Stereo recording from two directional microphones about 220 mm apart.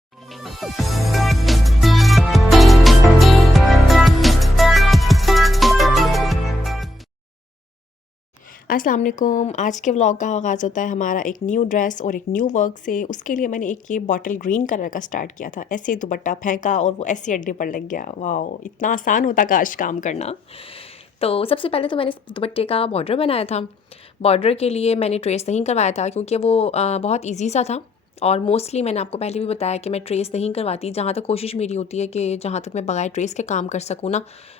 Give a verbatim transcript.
अस्सलाम वालेकुम। आज के व्लॉग का आगाज़ होता है हमारा एक न्यू ड्रेस और एक न्यू वर्क से। उसके लिए मैंने एक ये बॉटल ग्रीन कलर का स्टार्ट किया था। ऐसे दुपट्टा फेंका और वो ऐसे अड्डे पर लग गया। वाह, इतना आसान होता काश काम करना। तो सबसे पहले तो मैंने दुपट्टे का बॉर्डर बनाया था। बॉर्डर के लिए मैंने ट्रेस नहीं करवाया था क्योंकि वो बहुत ईजी सा था और मोस्टली मैंने आपको पहले भी बताया कि मैं ट्रेस नहीं करवाती। जहाँ तक कोशिश मेरी होती है कि जहाँ तक मैं बगैर ट्रेस के काम कर सकूँ ना,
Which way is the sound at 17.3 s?
35° left (ahead or behind).